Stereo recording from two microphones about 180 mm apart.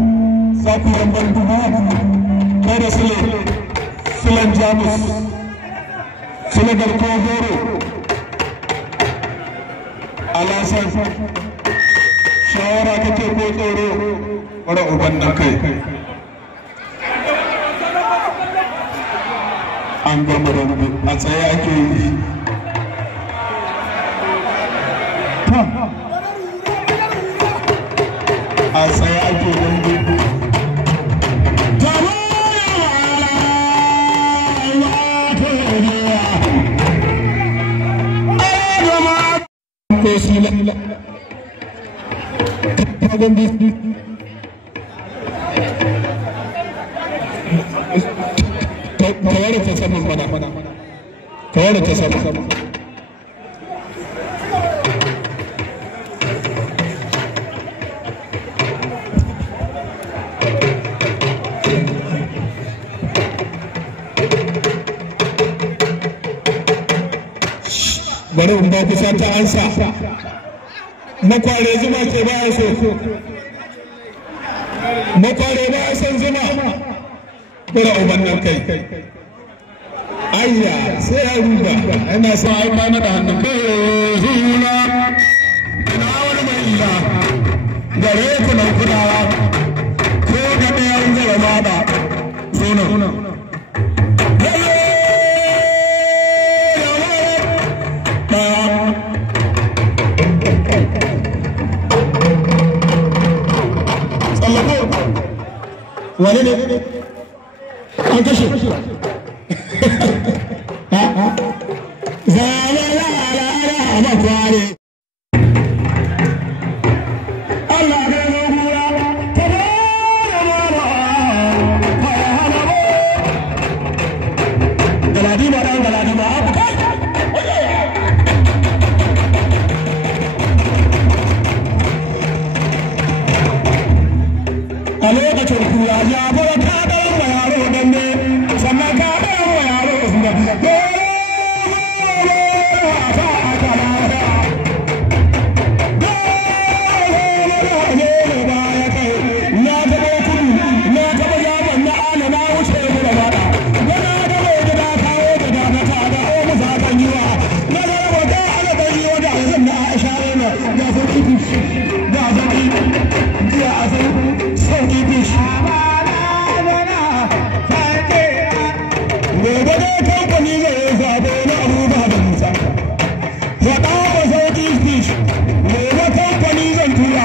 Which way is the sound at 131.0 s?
45° left (ahead or behind).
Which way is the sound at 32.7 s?
55° left (ahead or behind).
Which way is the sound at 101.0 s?
55° left (ahead or behind).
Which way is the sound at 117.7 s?
55° left (ahead or behind).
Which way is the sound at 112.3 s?
55° left (ahead or behind).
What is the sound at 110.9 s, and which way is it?
Speech, 50° left (ahead or behind).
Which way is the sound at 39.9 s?
30° left (ahead or behind).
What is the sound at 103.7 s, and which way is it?
Music, 45° left (ahead or behind).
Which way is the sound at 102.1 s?
50° left (ahead or behind).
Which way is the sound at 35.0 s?
50° left (ahead or behind).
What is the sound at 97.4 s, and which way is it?
Music, 35° left (ahead or behind).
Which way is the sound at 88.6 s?
20° left (ahead or behind).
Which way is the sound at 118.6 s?
30° left (ahead or behind).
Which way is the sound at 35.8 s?
40° left (ahead or behind).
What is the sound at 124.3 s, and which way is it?
Music, 25° left (ahead or behind).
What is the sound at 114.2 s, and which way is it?
Speech, 55° left (ahead or behind).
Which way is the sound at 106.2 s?
40° left (ahead or behind).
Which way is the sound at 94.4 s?
35° left (ahead or behind).